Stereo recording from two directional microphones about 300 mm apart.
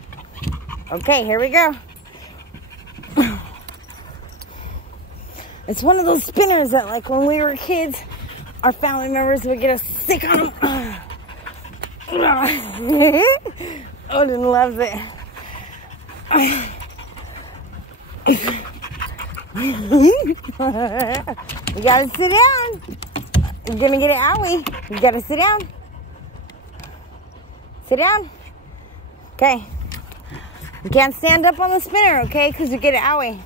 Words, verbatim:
Okay, here we go. It's one of those spinners that, like, when we were kids, our family members would get us sick on them. Odin loves it. You gotta sit down. You're gonna get it owie. You gotta sit down. Sit down. Okay. You can't stand up on the spinner, okay? Because you get it owie.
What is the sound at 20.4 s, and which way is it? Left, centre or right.
Speech, centre.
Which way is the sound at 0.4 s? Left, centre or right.
Centre.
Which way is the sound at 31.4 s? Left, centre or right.
Centre.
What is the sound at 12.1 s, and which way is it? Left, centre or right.
Speech, centre.